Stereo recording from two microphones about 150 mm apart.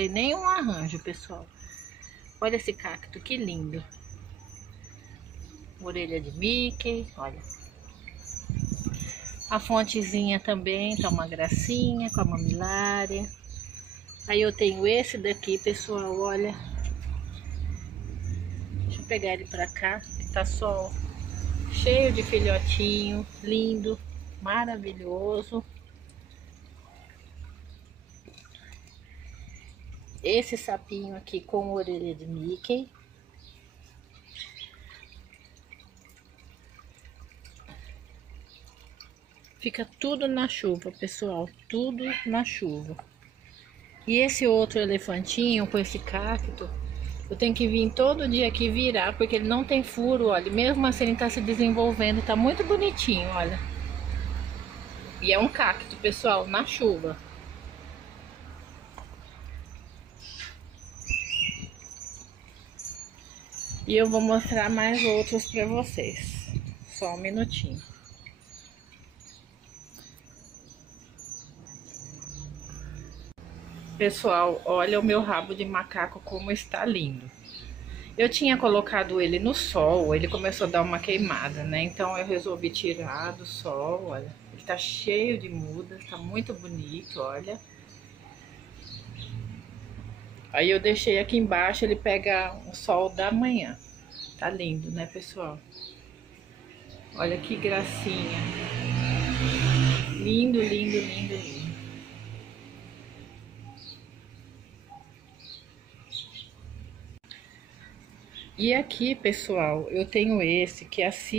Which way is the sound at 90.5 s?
10° right (ahead or behind).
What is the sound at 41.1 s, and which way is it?
Speech, 10° left (ahead or behind).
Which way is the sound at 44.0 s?
10° left (ahead or behind).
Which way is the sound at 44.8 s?
Centre (ahead or behind).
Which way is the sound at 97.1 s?
15° right (ahead or behind).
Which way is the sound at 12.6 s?
20° right (ahead or behind).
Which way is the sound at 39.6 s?
20° right (ahead or behind).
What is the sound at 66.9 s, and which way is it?
Speech, 10° right (ahead or behind).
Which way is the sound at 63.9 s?
10° right (ahead or behind).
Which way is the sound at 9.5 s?
10° right (ahead or behind).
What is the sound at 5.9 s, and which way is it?
Speech, 5° right (ahead or behind).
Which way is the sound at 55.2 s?
15° right (ahead or behind).